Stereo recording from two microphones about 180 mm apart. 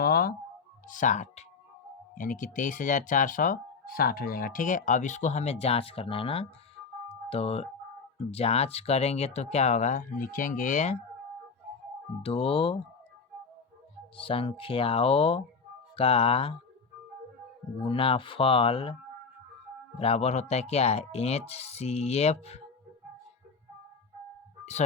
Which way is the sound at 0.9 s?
45° left (ahead or behind).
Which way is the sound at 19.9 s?
35° left (ahead or behind).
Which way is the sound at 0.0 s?
55° left (ahead or behind).